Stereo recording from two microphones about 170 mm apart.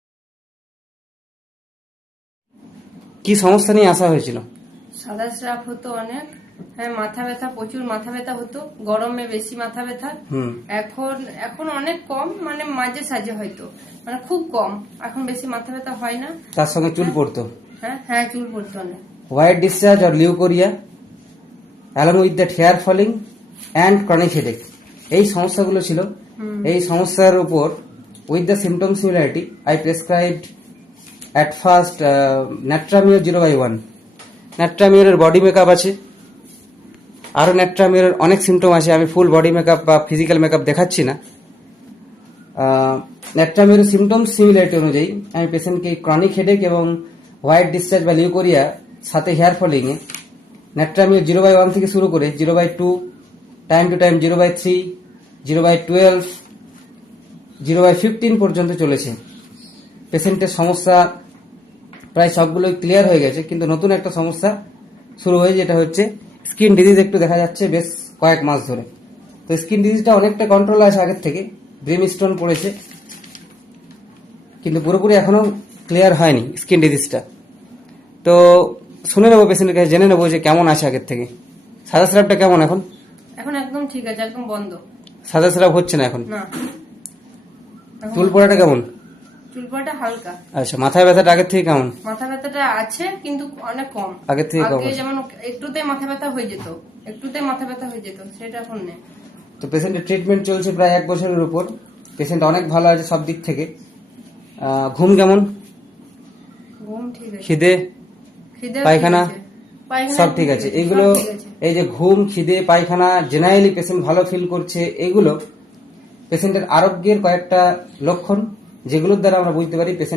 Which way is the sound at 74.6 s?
25° left (ahead or behind).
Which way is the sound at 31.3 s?
25° left (ahead or behind).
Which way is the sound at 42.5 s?
20° left (ahead or behind).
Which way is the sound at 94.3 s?
10° left (ahead or behind).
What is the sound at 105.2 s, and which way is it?
Speech, 10° left (ahead or behind).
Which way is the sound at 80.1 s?
5° left (ahead or behind).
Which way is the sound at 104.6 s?
25° left (ahead or behind).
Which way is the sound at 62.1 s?
25° left (ahead or behind).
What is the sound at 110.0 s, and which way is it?
A man's voice, 15° left (ahead or behind).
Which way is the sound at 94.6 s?
Centre (ahead or behind).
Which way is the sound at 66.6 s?
10° left (ahead or behind).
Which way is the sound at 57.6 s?
25° left (ahead or behind).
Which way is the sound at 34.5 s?
5° left (ahead or behind).